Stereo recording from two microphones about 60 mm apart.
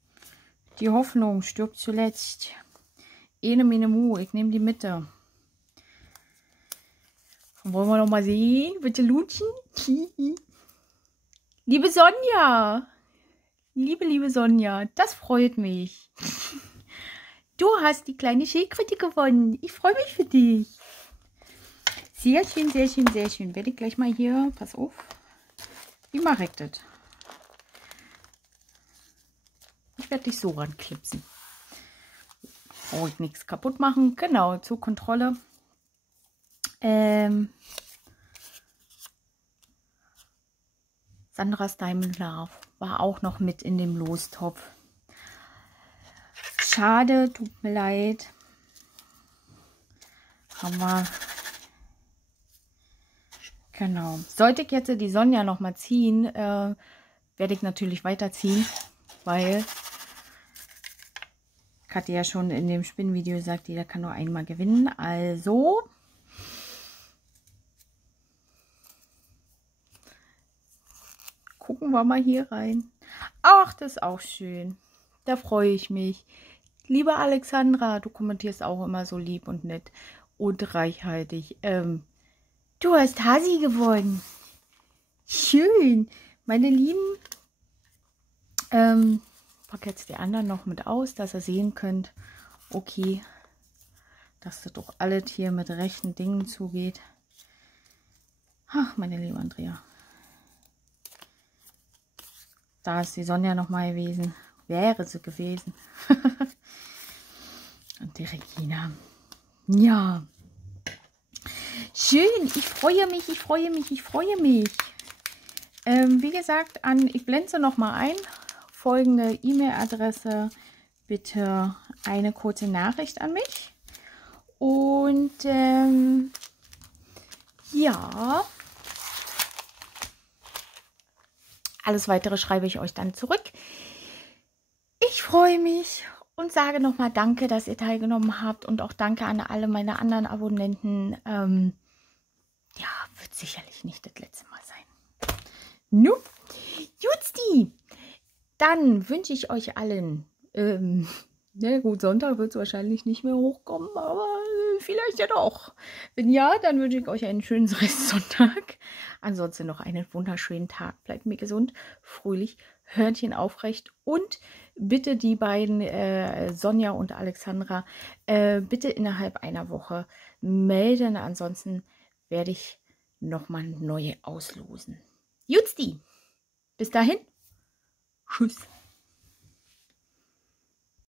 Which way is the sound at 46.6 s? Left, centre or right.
Right.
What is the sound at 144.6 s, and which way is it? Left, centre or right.
Whispering, right.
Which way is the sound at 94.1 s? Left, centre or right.
Right.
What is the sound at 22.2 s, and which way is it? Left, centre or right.
Speech, right.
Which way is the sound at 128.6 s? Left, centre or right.
Right.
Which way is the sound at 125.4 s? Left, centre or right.
Right.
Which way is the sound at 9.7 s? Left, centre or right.
Right.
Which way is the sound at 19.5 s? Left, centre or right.
Right.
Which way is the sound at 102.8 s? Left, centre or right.
Right.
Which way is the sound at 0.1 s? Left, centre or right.
Right.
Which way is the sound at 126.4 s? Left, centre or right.
Centre.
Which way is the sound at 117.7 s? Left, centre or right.
Right.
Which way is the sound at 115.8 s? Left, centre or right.
Right.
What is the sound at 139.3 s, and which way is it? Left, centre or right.
Speech, centre.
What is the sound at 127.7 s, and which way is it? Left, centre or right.
Speech, right.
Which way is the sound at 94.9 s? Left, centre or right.
Right.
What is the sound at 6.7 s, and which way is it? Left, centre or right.
Scissors, centre.